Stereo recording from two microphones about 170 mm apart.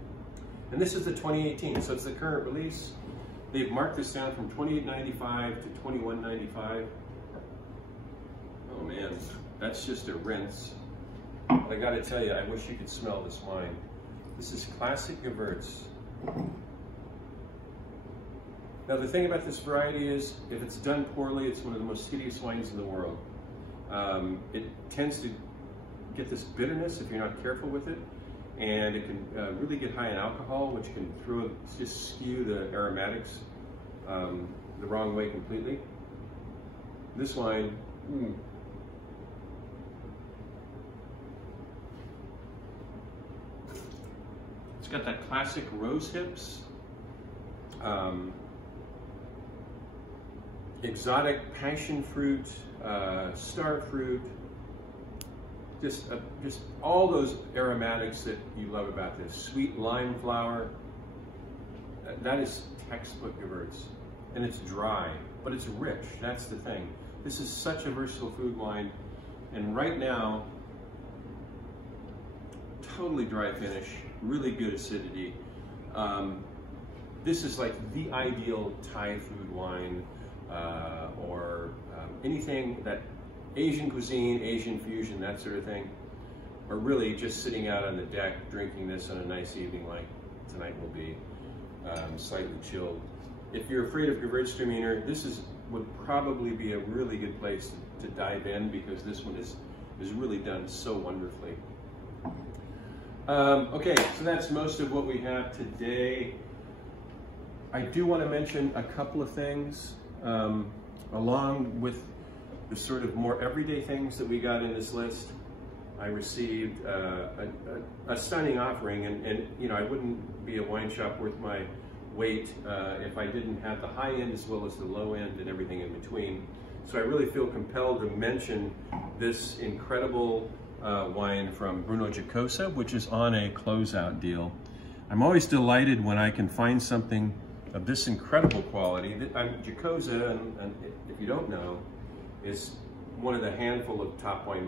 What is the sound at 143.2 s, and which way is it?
A man's voice, 15° right (ahead or behind).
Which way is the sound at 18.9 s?
15° right (ahead or behind).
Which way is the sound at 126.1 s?
10° right (ahead or behind).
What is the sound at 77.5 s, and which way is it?
A man's voice, 15° right (ahead or behind).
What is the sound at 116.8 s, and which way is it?
A man's voice, 15° right (ahead or behind).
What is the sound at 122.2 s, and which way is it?
A man's voice, 10° right (ahead or behind).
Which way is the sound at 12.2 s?
15° right (ahead or behind).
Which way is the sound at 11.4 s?
15° right (ahead or behind).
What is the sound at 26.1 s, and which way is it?
A man's voice, 15° right (ahead or behind).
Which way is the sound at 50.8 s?
15° right (ahead or behind).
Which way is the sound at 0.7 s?
15° right (ahead or behind).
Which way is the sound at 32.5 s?
15° right (ahead or behind).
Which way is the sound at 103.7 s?
Centre (ahead or behind).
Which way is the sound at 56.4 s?
15° right (ahead or behind).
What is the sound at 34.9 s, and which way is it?
A man's voice, 15° right (ahead or behind).